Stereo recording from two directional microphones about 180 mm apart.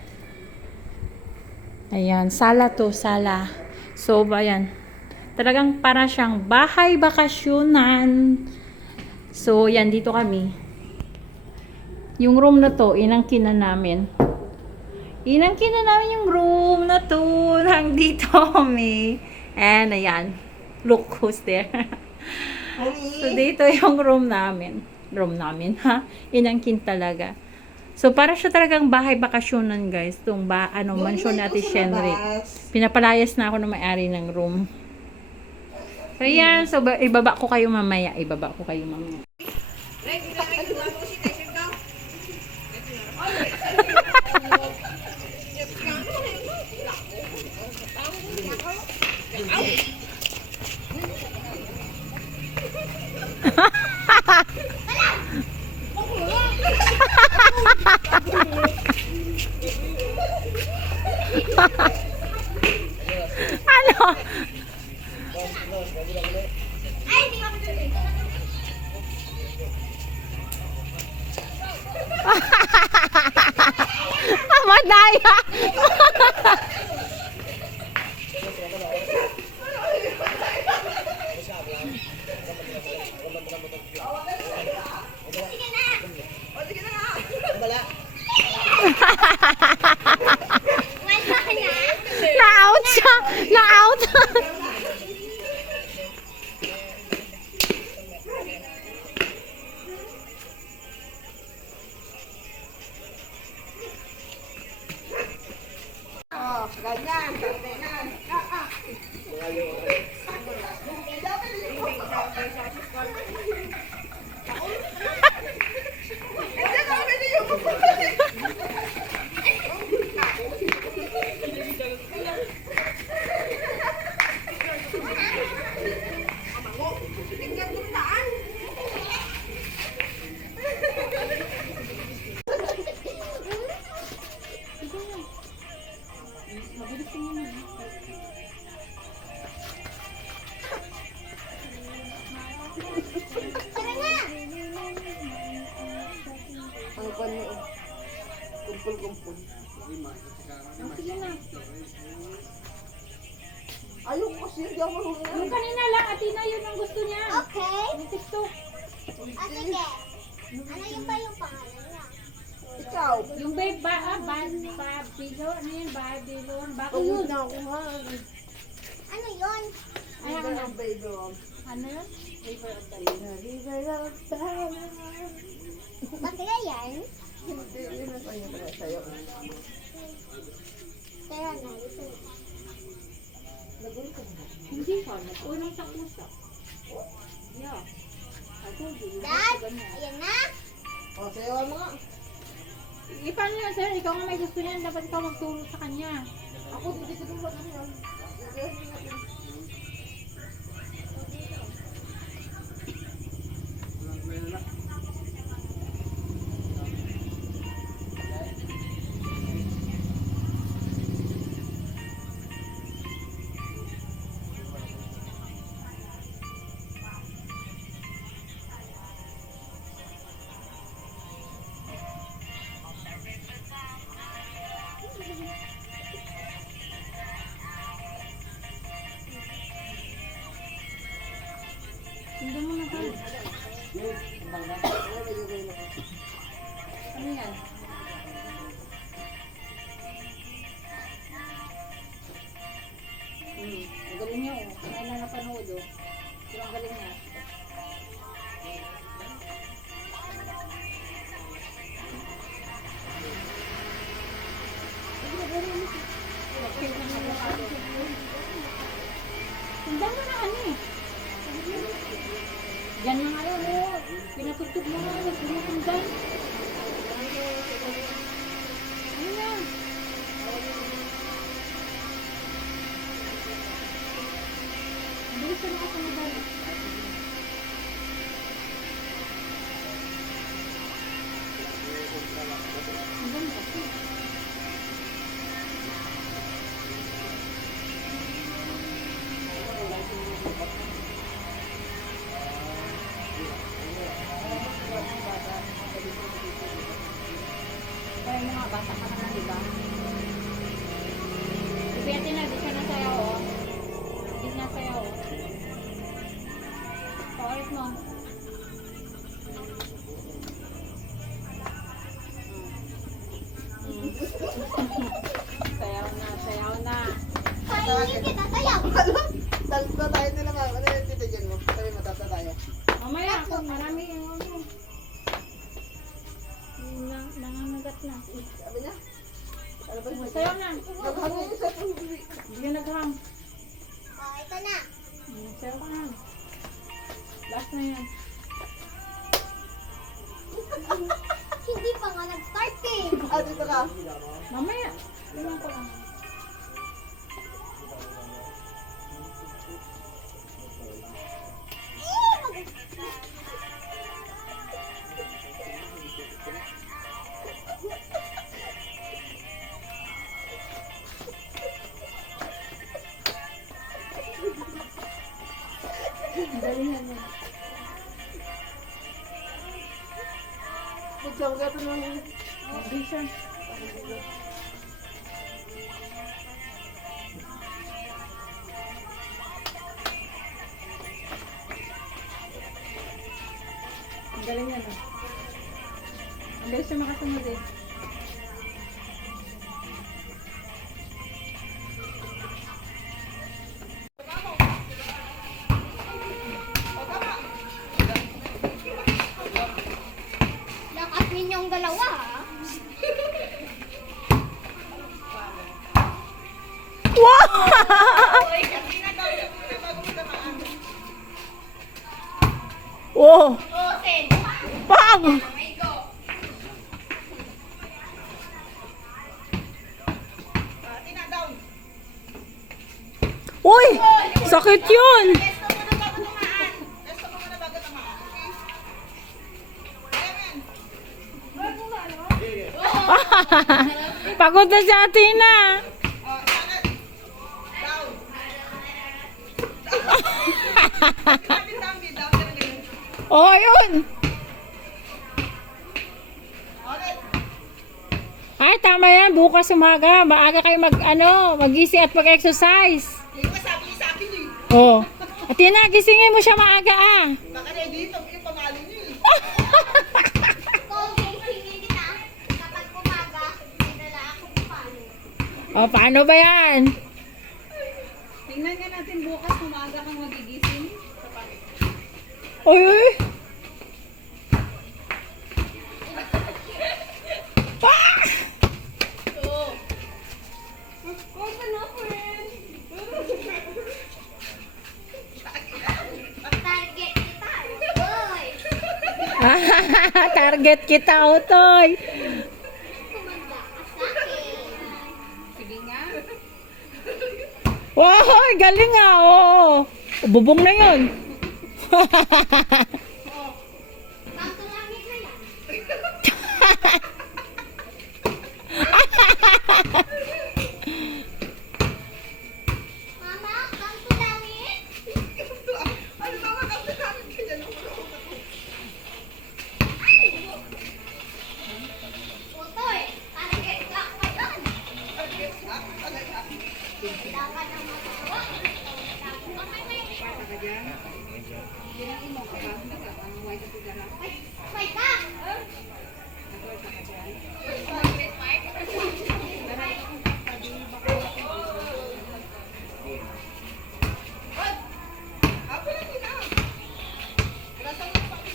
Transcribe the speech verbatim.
Ayan, sala to, sala. So, ayan. Talagang para siyang bahay bakasyonan. So, yan, dito kami. Yung room na to, inangkin na namin. Inangkin na namin yung room na to. Nandito kami. And, ayan. Look who's there. So, dito yung room namin. Room namin, ha? Inangkin talaga. So, para siya talagang bahay bakasyonan, guys. Itong ba, ano, mansion natin, Shenrik. Pinapalayas na ako ng may-ari ng room. So, yan. So, ibaba ko kayo mamaya. Ibaba ko kayo mamaya. Ano? Madaya. Na-out siya! Na-out! Oh, ganyan, ganyan. Kumpul-kumpul. Sige na. Ayok kasi, hindi ako marunong. Yung kanina lang, Atina, yun ang gusto niya. Okay. Yung TikTok. Ah, sige. Ano yung ba yung pangalan niya? Ikaw. Yung babe ba, ah, Babylon, ano yun, Babylon, baka yun. Na ako nga. Ano yun? Ay, ano yung Babylon? Ano yun? River of Babylon. River of Babylon. Bakit yan? Hindi, yun ang kanya sa'yo. Kaya na, ito. Lagoy ka ba? Hindi ka, nag-unang sa pusa. Yeah. Dad, ayan na. O, sa'yo mga. Ipan nyo, sir. Ikaw nga may gusto niyan. Dapat ikaw magtulong sa kanya. Ako, hindi ko tulong sa kanya. Tingnan mo na ka. Ano yan? Hmm, ang galing niya oh. Kaya na napanood oh. Pero ang galing niya. Tingnan mo na ano eh. Yan na nga lang oh. Pinatugtog mo nga. Pinatugtog. Ano yan? Bilis na ako na Kaya mo nga, bata ka na, diba? Ibete na, di siya nasayaw, oh. Di nasayaw, oh. Paulit mo. Sayaw na, sayaw na. Kainin kita, sayaw! Talpa tayo nila nga. Ano yung tito dyan mo? Sabi matata tayo. Mamaya, kung marami yung ano. Nangangagat na. Sabi niya? Sayaw na. Naghang yun sa pumili. Hindi naghang. Oh, ito na. Sayaw ka na. Last na yan. Hindi pa nga nag-start eh. Ah, dito ka. Mamaya. Tingnan ko lang. Dalihan mo. Huwag ka ito naman. Audition. Ang galing yan ah. Ang galing siya makasunod eh. Ninyong dalawa ha? Wow! Wow! Pang! Uy! Sakit yun! Pagod na si Ate na. Oh, yun. Ay, tama yan. Bukas umaga. Maaga kayo mag, ano, mag-isi at mag-exercise. Yung masabi niya sa akin eh. Oh. Ate na, gisingin mo siya maaga ah. Baka na dito, yung pangalan niyo eh. O, paano ba yan? Tingnan nga natin bukas umaga kang magigising. Oy, oy! Ah! Oh! What's na, friend? Target kita, Utoy! Target kita, Utoy! Wow, galing ah, oh. Bubong na yun. Tangka langit na yan. Mama, tangka langit? Ano ba, tangka langit ka dyan? Utoy, target lock ka dyan. Target lock? Talaga? Kailangan ng magawa. Pata ka dyan? Ginangin mo ka ba? Nagkakanguhay ka sigara? May ka! Nagkawa ka dyan? Daray akong pagkabi baka Apo lang nila! Rasa mo pa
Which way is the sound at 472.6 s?
55° left (ahead or behind).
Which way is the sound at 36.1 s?
5° left (ahead or behind).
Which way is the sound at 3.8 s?
15° left (ahead or behind).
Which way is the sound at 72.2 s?
20° left (ahead or behind).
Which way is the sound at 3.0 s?
5° right (ahead or behind).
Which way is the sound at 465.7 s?
50° left (ahead or behind).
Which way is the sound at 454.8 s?
45° left (ahead or behind).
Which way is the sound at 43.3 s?
5° left (ahead or behind).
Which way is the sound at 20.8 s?
Centre (ahead or behind).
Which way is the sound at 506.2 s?
45° left (ahead or behind).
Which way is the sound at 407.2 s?
20° left (ahead or behind).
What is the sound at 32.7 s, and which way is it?
A woman's voice, centre (ahead or behind).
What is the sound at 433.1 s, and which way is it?
A woman's voice, 25° left (ahead or behind).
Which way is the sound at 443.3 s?
45° left (ahead or behind).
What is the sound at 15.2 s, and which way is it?
A woman's voice, 45° right (ahead or behind).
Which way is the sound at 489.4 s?
55° left (ahead or behind).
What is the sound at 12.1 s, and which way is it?
A woman's voice, 50° right (ahead or behind).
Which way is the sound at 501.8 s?
40° left (ahead or behind).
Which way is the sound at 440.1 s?
35° left (ahead or behind).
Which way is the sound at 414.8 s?
20° left (ahead or behind).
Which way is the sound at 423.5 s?
20° left (ahead or behind).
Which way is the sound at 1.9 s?
25° left (ahead or behind).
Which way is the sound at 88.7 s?
5° left (ahead or behind).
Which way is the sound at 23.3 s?
Centre (ahead or behind).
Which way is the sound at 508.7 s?
30° left (ahead or behind).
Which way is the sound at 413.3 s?
20° left (ahead or behind).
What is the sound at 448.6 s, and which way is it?
A woman's voice, 40° left (ahead or behind).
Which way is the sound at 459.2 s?
40° left (ahead or behind).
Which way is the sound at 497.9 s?
50° left (ahead or behind).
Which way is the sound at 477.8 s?
40° left (ahead or behind).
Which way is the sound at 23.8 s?
Centre (ahead or behind).